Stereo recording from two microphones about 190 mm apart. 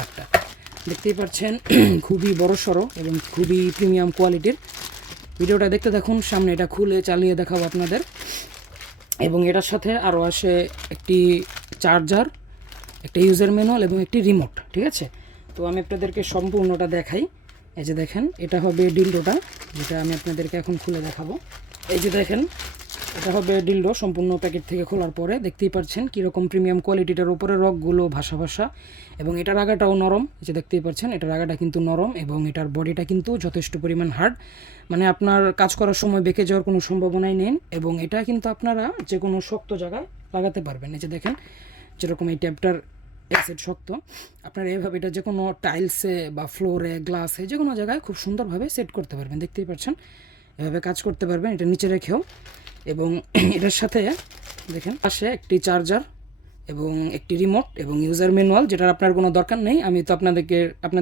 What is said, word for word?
দেখতেই পাচ্ছেন খুবই বড় সড়ো এবং খুবই প্রিমিয়াম কোয়ালিটির। ভিডিওটা দেখতে দেখুন, সামনে এটা খুলে চালিয়ে দেখাবো আপনাদের। এবং এটার সাথে আরও আসে একটি চার্জার, একটা ইউজার ম্যানুয়াল এবং একটি রিমোট, ঠিক আছে। তো আমি আপনাদেরকে সম্পূর্ণটা দেখাই। এই যে দেখেন, এটা হবে ডিলডোটা, যেটা আমি আপনাদেরকে এখন খুলে দেখাবো। এই যে দেখেন, এটা হবে ডিলডো সম্পূর্ণ প্যাকেট থেকে খোলার পরে। দেখতেই পাচ্ছেন কীরকম প্রিমিয়াম কোয়ালিটিটার উপরে রকগুলো ভাসা ভাসা, এবং এটার আগাটাও নরম। এই যে দেখতেই পাচ্ছেন, এটার আগাটা কিন্তু নরম এবং এটার বডিটা কিন্তু যথেষ্ট পরিমাণ হার্ড, মানে আপনার কাজ করার সময় বেঁকে যাওয়ার কোনো সম্ভাবনাই নেই। এবং এটা কিন্তু আপনারা যে কোনো শক্ত জায়গায় লাগাতে পারবেন। এই যে দেখেন, যেরকম এই ট্যাপটার এসেট শক্ত, আপনারা এইভাবে এটা যে কোনো টাইলসে বা ফ্লোরে, গ্লাসে, যে কোনো জায়গায় খুব সুন্দরভাবে সেট করতে পারবেন। দেখতেই পাচ্ছেন, এভাবে কাজ করতে পারবেন এটা নিচে রেখেও। এবং এটার সাথে দেখেন পাশে একটি চার্জার এবং একটি রিমোট এবং ইউজার ম্যানুয়াল, যেটার আপনার কোনো দরকার নেই। আমি তো আপনাদেরকে আপনাদের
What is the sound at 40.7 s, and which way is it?
Speech, 50° right (ahead or behind).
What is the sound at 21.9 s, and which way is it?
Speech, 50° right (ahead or behind).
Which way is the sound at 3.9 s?
50° right (ahead or behind).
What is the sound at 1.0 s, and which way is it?
Speech, 50° right (ahead or behind).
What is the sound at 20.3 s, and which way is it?
Speech, 50° right (ahead or behind).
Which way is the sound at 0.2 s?
50° right (ahead or behind).